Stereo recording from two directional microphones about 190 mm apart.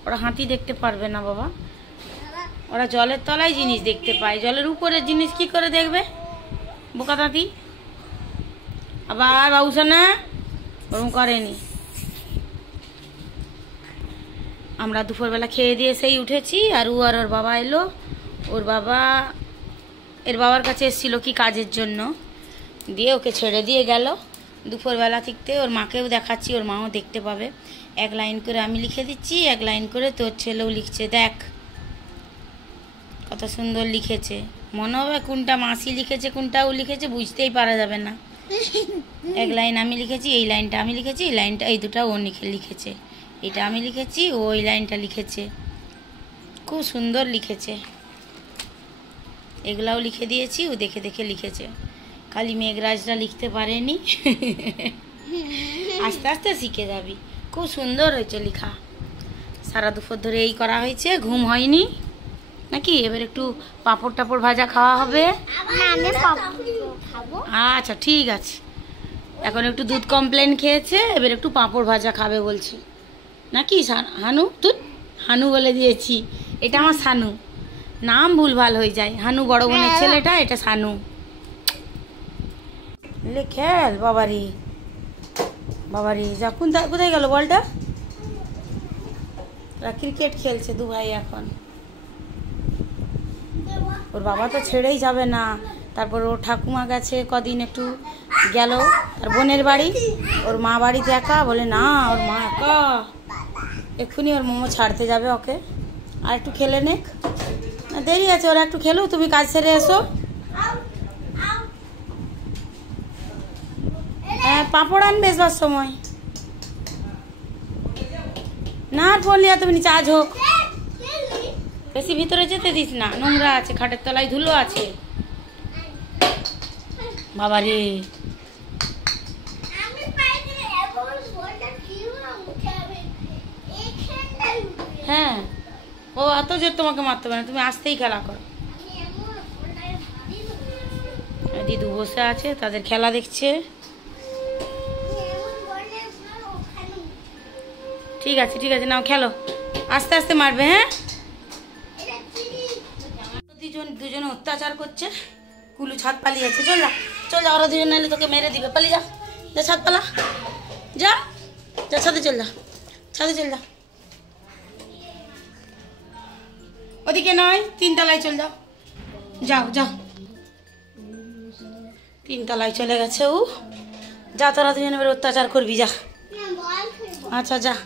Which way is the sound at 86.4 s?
5° right (ahead or behind).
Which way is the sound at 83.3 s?
10° right (ahead or behind).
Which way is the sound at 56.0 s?
5° right (ahead or behind).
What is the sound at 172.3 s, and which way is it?
A woman's voice, centre (ahead or behind).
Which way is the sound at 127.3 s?
Centre (ahead or behind).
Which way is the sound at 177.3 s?
15° left (ahead or behind).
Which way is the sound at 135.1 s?
10° right (ahead or behind).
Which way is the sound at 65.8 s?
10° left (ahead or behind).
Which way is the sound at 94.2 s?
10° right (ahead or behind).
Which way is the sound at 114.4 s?
15° right (ahead or behind).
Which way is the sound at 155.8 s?
10° right (ahead or behind).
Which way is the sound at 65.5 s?
30° left (ahead or behind).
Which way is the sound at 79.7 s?
15° left (ahead or behind).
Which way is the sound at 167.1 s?
10° right (ahead or behind).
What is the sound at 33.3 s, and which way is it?
A woman's voice, centre (ahead or behind).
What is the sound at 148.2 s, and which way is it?
A woman's voice, 10° left (ahead or behind).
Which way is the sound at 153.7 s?
Centre (ahead or behind).